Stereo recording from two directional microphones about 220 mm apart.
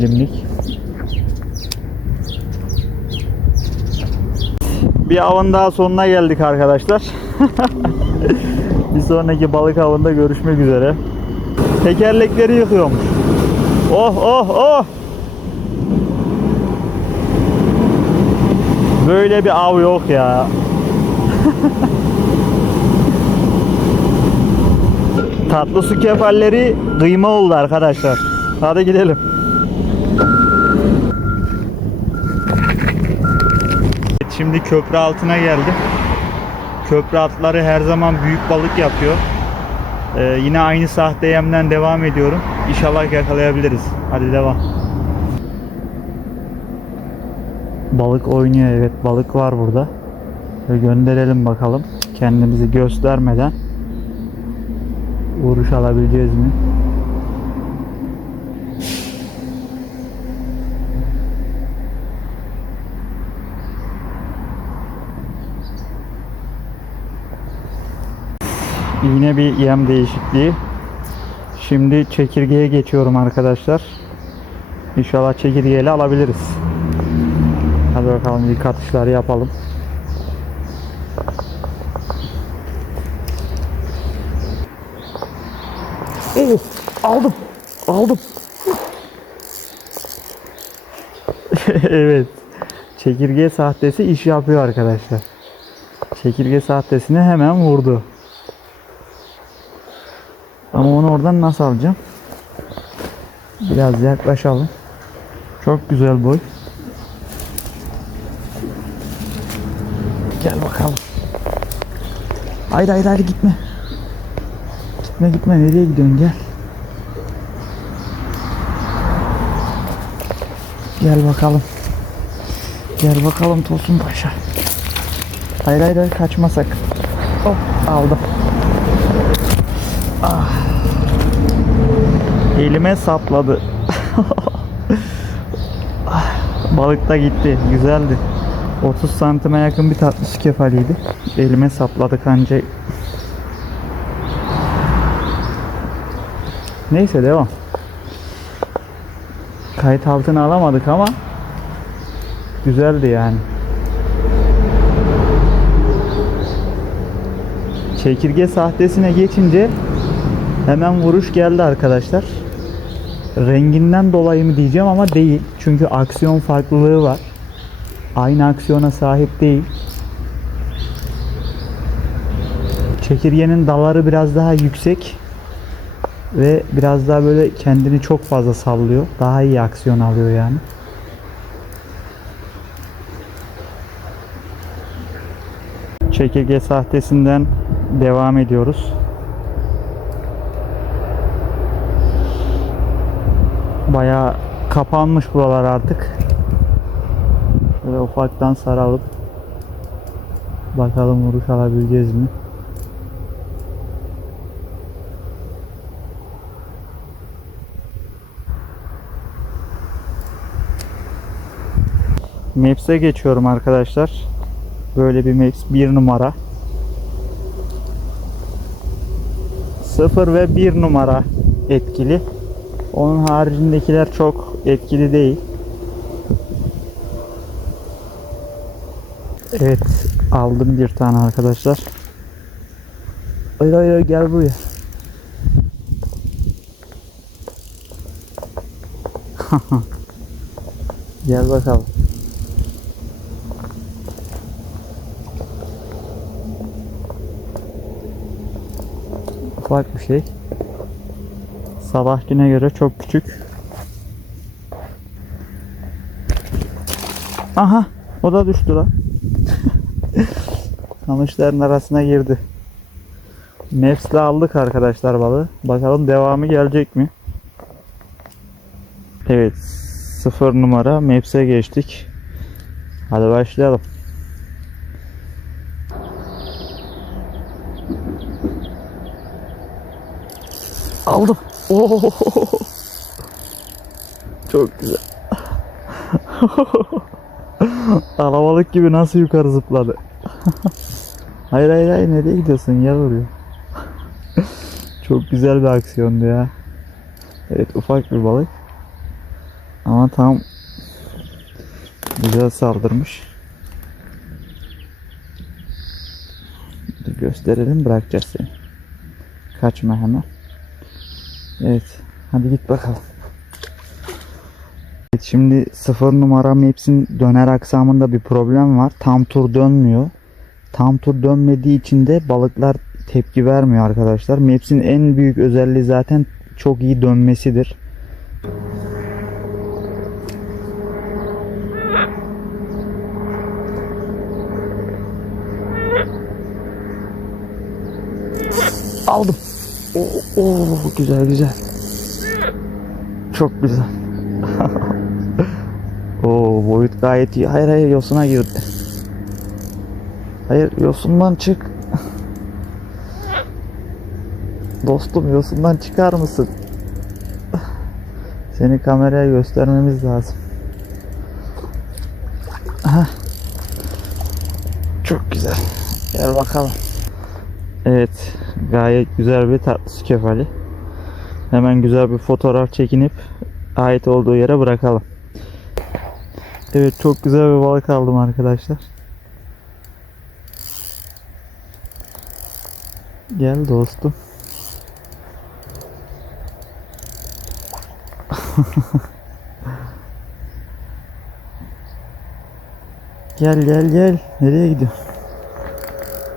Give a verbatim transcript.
Limlik. Bir avın daha sonuna geldik arkadaşlar. Bir sonraki balık avında görüşmek üzere. Tekerlekleri yıkıyormuş. Oh oh oh. Böyle bir av yok ya. Tatlı su kefalleri kıyma oldu arkadaşlar. Hadi gidelim. Şimdi köprü altına geldim. Köprü altları her zaman büyük balık yapıyor. Ee, yine aynı sahte yemden devam ediyorum. İnşallah yakalayabiliriz. Hadi devam. Balık oynuyor, evet, balık var burada. Ve gönderelim bakalım. Kendimizi göstermeden vuruş alabileceğiz mi? Yine bir yem değişikliği. Şimdi çekirgeye geçiyorum arkadaşlar. İnşallah çekirgeyle alabiliriz. Hadi bakalım, ilk atışları yapalım. Oh, aldım. Aldım. Evet. Çekirge sahtesi iş yapıyor arkadaşlar. Çekirge sahtesini hemen vurdu. Ama onu oradan nasıl alacağım? Biraz yaklaşalım. Çok güzel boy. Gel bakalım. Hayır hayır hayır, gitme. Gitme gitme, nereye gidiyorsun, gel. Gel bakalım. Gel bakalım Tosun Paşa. Hayır hayır hayır, kaçma sakın. Hop, aldım. Ah. Elime sapladı. Balık da gitti. Güzeldi. otuz santime yakın bir tatlı su kefaliydi. Elime sapladı kancayı. Neyse, devam. Kayıt altına alamadık ama güzeldi yani. Çekirge sahtesine geçince hemen vuruş geldi arkadaşlar. Renginden dolayı mı diyeceğim ama değil. Çünkü aksiyon farklılığı var. Aynı aksiyona sahip değil. Çekirgenin dalları biraz daha yüksek ve biraz daha böyle kendini çok fazla sallıyor. Daha iyi aksiyon alıyor yani. Çekirge sahtesinden devam ediyoruz. Bayağı kapanmış buralar artık. Böyle ufaktan saralım. Bakalım vuruş alabileceğiz mi? Maps'e geçiyorum arkadaşlar. Böyle bir Maps bir numara. sıfır ve bir numara etkili. Onun haricindekiler çok etkili değil. Evet, aldım bir tane arkadaşlar. Hayır hayır gel buraya. Gel bakalım. Ufak bir şey. Sabahkine göre çok küçük. Aha, o da düştü lan. Kamışların arasına girdi. Maps'le aldık arkadaşlar balığı. Bakalım devamı gelecek mi? Evet, sıfır numara Maps'e geçtik. Hadi başlayalım. Aldım. Oo. Çok güzel. Alabalık gibi nasıl yukarı zıpladı. Hayır hayır hayır, nereye gidiyorsun, gel oraya. Çok güzel bir aksiyondu ya. Evet, ufak bir balık. Ama tam güzel saldırmış. Gösterelim, bırakacağız seni. Kaçma hemen. Evet, hadi git bakalım. Evet, şimdi sıfır numara Maps'in döner aksamında bir problem var. Tam tur dönmüyor. Tam tur dönmediği için de balıklar tepki vermiyor arkadaşlar. Maps'in en büyük özelliği zaten çok iyi dönmesidir. Aldım. Oo, oo, güzel güzel. Çok güzel. Oo, boyut gayet iyi. Hayır hayır, yosuna girdi. Hayır, yosundan çık. Dostum, yosundan çıkar mısın? Seni kameraya göstermemiz lazım. Heh. Çok güzel. Gel bakalım. Evet, gayet güzel bir tatlısı kefali. Hemen güzel bir fotoğraf çekinip ait olduğu yere bırakalım. Evet, çok güzel bir balık aldım arkadaşlar. Gel dostum. Gel gel gel. Nereye gidiyorsun?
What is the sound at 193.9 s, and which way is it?
Speech, 5° left (ahead or behind).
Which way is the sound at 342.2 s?
35° right (ahead or behind).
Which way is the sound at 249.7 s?
Centre (ahead or behind).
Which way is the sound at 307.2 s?
Centre (ahead or behind).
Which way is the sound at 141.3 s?
Centre (ahead or behind).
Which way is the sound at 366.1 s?
Centre (ahead or behind).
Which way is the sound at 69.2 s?
5° left (ahead or behind).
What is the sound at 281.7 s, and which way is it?
Speech, centre (ahead or behind).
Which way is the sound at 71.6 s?
5° left (ahead or behind).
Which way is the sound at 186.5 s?
Centre (ahead or behind).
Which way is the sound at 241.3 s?
5° right (ahead or behind).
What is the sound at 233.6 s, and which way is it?
Speech, 5° right (ahead or behind).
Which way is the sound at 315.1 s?
Centre (ahead or behind).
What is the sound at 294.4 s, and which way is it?
Speech, centre (ahead or behind).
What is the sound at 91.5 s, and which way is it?
Speech, 5° left (ahead or behind).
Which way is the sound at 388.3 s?
Centre (ahead or behind).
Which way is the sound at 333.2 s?
35° right (ahead or behind).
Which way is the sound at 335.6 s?
35° right (ahead or behind).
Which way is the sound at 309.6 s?
Centre (ahead or behind).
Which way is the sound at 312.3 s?
5° right (ahead or behind).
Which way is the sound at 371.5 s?
Centre (ahead or behind).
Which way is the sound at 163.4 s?
5° left (ahead or behind).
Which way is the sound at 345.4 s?
Centre (ahead or behind).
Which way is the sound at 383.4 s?
5° right (ahead or behind).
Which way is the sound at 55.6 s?
5° left (ahead or behind).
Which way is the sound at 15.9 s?
5° right (ahead or behind).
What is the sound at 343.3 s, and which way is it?
Speech, centre (ahead or behind).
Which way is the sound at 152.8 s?
10° left (ahead or behind).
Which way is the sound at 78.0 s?
5° left (ahead or behind).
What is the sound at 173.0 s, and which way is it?
Speech, centre (ahead or behind).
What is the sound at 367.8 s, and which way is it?
Speech, centre (ahead or behind).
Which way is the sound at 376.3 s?
5° right (ahead or behind).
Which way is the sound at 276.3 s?
40° right (ahead or behind).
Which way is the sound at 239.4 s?
5° right (ahead or behind).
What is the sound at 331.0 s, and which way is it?
Vehicle, 35° right (ahead or behind).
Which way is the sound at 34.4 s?
Centre (ahead or behind).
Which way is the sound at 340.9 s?
Centre (ahead or behind).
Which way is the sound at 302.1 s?
Centre (ahead or behind).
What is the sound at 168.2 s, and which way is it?
Speech, 10° left (ahead or behind).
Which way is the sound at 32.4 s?
45° right (ahead or behind).